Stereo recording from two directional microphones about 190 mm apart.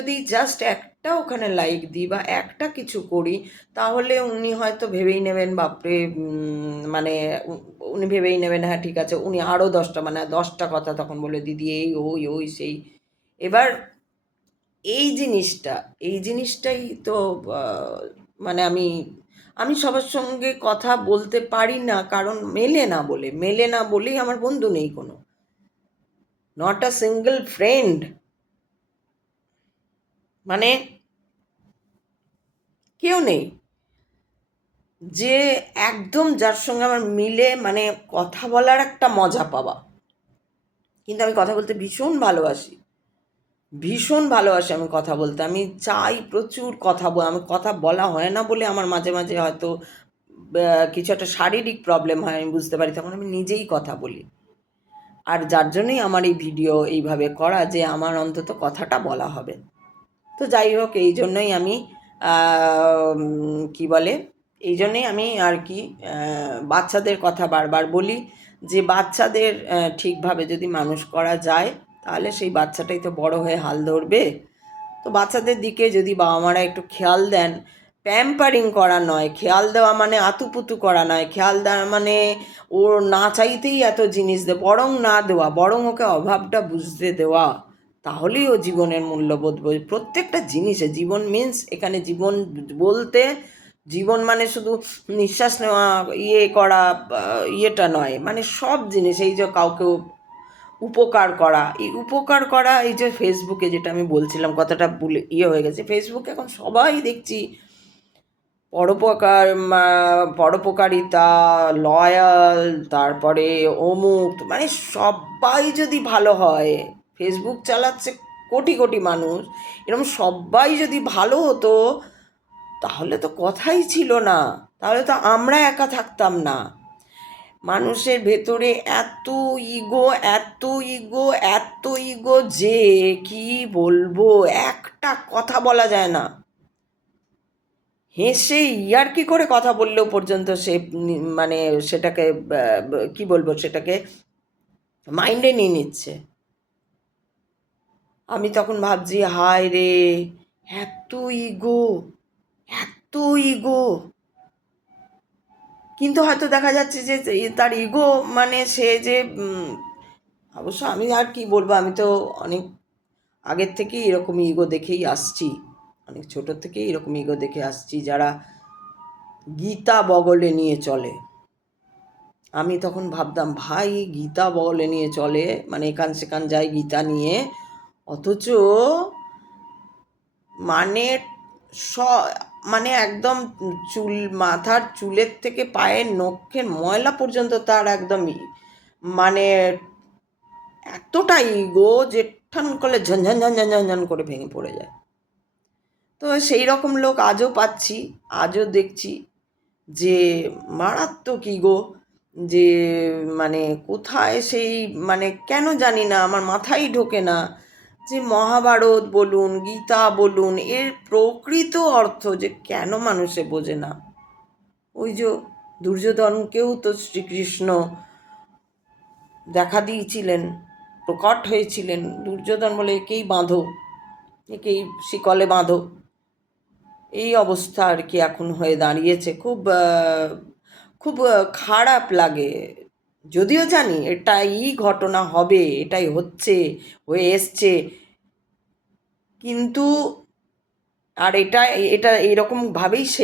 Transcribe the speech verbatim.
যদি জাস্ট একটা ওখানে লাইক দিই বা একটা কিছু করি, তাহলে উনি হয়তো ভেবেই নেবেন বাপরে, মানে উনি ভেবেই নেবেন হ্যাঁ ঠিক আছে, উনি আরও দশটা মানে দশটা কথা তখন বলে দিদি এই ওই ওই সেই। এবার এই জিনিসটা এই জিনিসটাই তো মানে আমি আমি সবার সঙ্গে কথা বলতে পারি না, কারণ মেলে না বলে মেলে না বলেই আমার বন্ধু নেই কোনো, নট আ সিঙ্গল ফ্রেন্ড। মানে কেউ নেই যে একদম যার সঙ্গে আমার মিলে মানে কথা বলার একটা মজা পাওয়া। কিন্তু আমি কথা বলতে ভীষণ ভালোবাসি, ভীষণ ভালোবাসি আমি কথা বলতে, আমি চাই প্রচুর কথা বল। আমি কথা বলা হয় না বলে আমার মাঝে মাঝে হয়তো কিছু একটা শারীরিক প্রবলেম হয়, আমি বুঝতে পারি, তখন আমি নিজেই কথা বলি। আর যার জন্যই আমার এই ভিডিও এইভাবে করা, যে আমার অন্তত কথাটা বলা হবে। তো যাই হোক, এই জন্যই আমি কি বলে এই জন্যই আমি আর কি বাচ্চাদের কথা বারবার বলি, যে বাচ্চাদের ঠিকভাবে যদি মানুষ করা যায় তাহলে সেই বাচ্চাটাই তো বড় হয়ে হাল ধরবে। তো বাচ্চাদের দিকে যদি বাবা মারা একটু খেয়াল দেন, প্যাম্পারিং করা নয়, খেয়াল দেওয়া মানে আতুপুতু করা নয়, খেয়াল দেওয়া মানে ওর না চাইতেই এত জিনিস দে, বরং না দেওয়া, বরং ওকে অভাবটা বুঝতে দেওয়া, তাহলেই ও জীবনের মূল্যবোধ বোঝে। প্রত্যেকটা জিনিসে জীবন মিন্স, এখানে জীবন বলতে জীবন মানে শুধু নিঃশ্বাস নেওয়া ইয়ে করা ইয়েটা নয়, মানে সব জিনিস। এই যে কাউকে উপকার করা, এই উপকার করা, এই যে ফেসবুকে যেটা আমি বলছিলাম কথাটা ভুলে ইয়ে হয়ে গেছে, ফেসবুকে এখন সবাই দেখছি পরোপকার পরোপকারিতা, লয়াল, তারপরে অমুক, মানে সবাই যদি ভালো হয়, ফেসবুক চালাচ্ছে কোটি কোটি মানুষ, এরকম সবাই যদি ভালো হতো তাহলে তো কথাই ছিল না, তাহলে তো আমরা একা থাকতাম না। মানুষের ভেতরে এত ইগো এত ইগো এত ইগো যে কি বলবো, একটা কথা বলা যায় না। হেসে ইয়ার্কি করে কথা বললেও পর্যন্ত সে মানে সেটাকে কি বলবো সেটাকে মাইন্ডে নিয়ে নিচ্ছে। আমি তখন ভাবছি হায় রে, এত ইগো এত ইগো, কিন্তু হয়তো দেখা যাচ্ছে যে তার ইগো মানে সে যে অবশ্য আমি আর কি বলবো, আমি তো অনেক আগের থেকেই এরকম ইগো দেখেই আসছি, অনেক ছোটোর থেকেই এরকম ইগো দেখে আসছি, যারা গীতা বগলে নিয়ে চলে। আমি তখন ভাবতাম ভাই গীতা বগলে নিয়ে চলে, মানে এখান সেখান যায় গীতা নিয়ে, অথচ মানে স মানে একদম চুল মাথার চুলের থেকে পায়ের নখের ময়লা পর্যন্ত তার একদমই মানে এতটা ইগো যে ঠান করলে ঝনঝন ঝনঝন ঝনঝন করে ভেঙে পড়ে যায়। তো সেই রকম লোক আজও পাচ্ছি, আজও দেখছি যে মারাত্মক ইগো, যে মানে কোথায় সেই মানে কেন জানি না, আমার মাথায় ঢোকে না যে মহাভারত বলুন গীতা বলুন এর প্রকৃত অর্থ যে কেন মানুষে বোঝে না। ওই যে দুর্যোধনকেও তো শ্রীকৃষ্ণ দেখা দিয়েছিলেন, প্রকট হয়েছিলেন, দুর্যোধন বলে একেই বাঁধো, একেই শিকলে বাঁধো, এই অবস্থা আর কি এখন হয়ে দাঁড়িয়েছে। খুব খুব খারাপ লাগে, যদিও জানি এটাই ঘটনা হবে, এটাই হচ্ছে হয়ে এসছে, কিন্তু আর এটা এটা এইরকমভাবেই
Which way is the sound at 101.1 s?
10° left (ahead or behind).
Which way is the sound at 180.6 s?
10° left (ahead or behind).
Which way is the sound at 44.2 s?
15° left (ahead or behind).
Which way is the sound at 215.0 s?
10° left (ahead or behind).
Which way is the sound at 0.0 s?
10° left (ahead or behind).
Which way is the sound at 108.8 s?
15° left (ahead or behind).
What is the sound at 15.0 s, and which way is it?
A woman's voice, 5° left (ahead or behind).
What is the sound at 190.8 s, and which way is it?
Speech, 5° left (ahead or behind).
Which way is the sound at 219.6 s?
10° left (ahead or behind).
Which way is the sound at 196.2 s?
10° left (ahead or behind).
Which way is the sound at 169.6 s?
10° left (ahead or behind).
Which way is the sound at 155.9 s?
15° left (ahead or behind).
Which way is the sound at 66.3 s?
15° left (ahead or behind).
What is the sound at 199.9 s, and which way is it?
Speech, 5° left (ahead or behind).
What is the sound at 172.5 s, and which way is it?
Speech, 10° left (ahead or behind).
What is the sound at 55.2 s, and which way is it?
A man's voice, 10° left (ahead or behind).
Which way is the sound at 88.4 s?
10° left (ahead or behind).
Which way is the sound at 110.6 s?
15° left (ahead or behind).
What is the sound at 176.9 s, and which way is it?
Speech, 5° left (ahead or behind).